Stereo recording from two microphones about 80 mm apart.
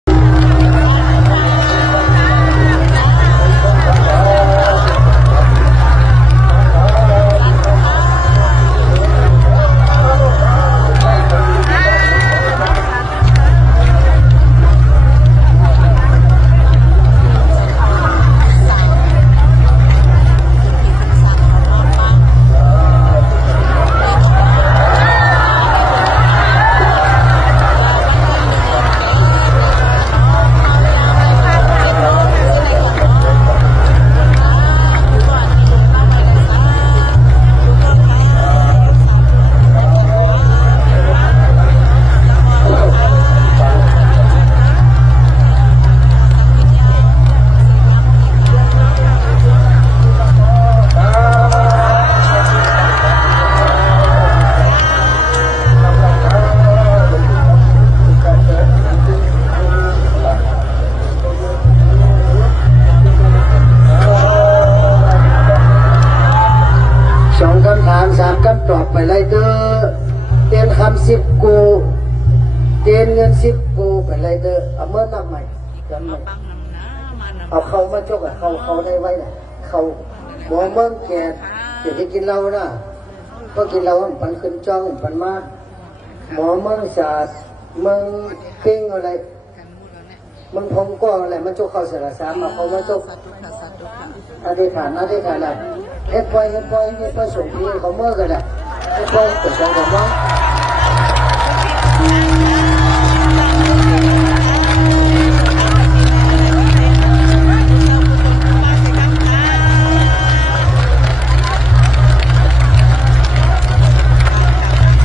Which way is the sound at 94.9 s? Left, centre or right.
Centre.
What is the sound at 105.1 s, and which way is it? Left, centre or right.
Music, centre.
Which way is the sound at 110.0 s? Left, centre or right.
Centre.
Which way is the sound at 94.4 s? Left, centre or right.
Left.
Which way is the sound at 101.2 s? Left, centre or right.
Centre.